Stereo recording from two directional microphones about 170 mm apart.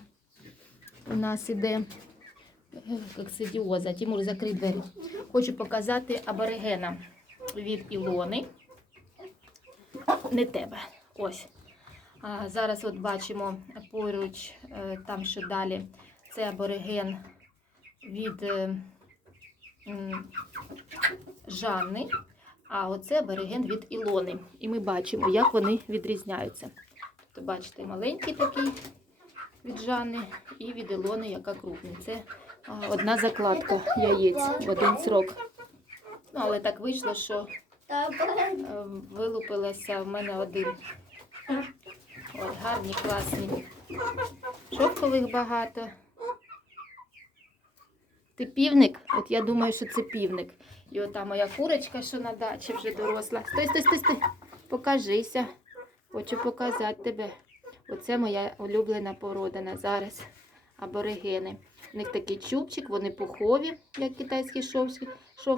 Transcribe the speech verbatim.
у нас іде коксидіоза. Тимур, закрий двері. Хочу показати аборигена від Ілони. Не тебе. Ось. А зараз от бачимо поруч, там що далі, це абориген від Жанни, а оце абориген від Ілони. І ми бачимо, як вони відрізняються. Тобто, бачите, маленький такий від Жанни і від Ілони, яка крупний. Це одна закладка яєць в один срок. Ну, але так вийшло, що вилупилося в мене один. Ось, гарні, класні. Шовкових багато. Ти півник? От я думаю, що це півник. І ота моя курочка, що на дачі вже доросла. Стой, стой, стой, стой. Покажися. Хочу показати тебе. Оце моя улюблена порода на зараз. Аборигени. У них такий чубчик, вони пухові, як китайські шовки.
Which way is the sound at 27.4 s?
5° left (ahead or behind).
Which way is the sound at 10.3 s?
Centre (ahead or behind).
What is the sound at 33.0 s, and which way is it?
Speech, 10° right (ahead or behind).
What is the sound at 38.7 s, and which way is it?
Speech, 5° left (ahead or behind).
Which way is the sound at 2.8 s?
25° left (ahead or behind).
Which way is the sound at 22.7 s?
10° left (ahead or behind).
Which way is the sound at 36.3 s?
10° left (ahead or behind).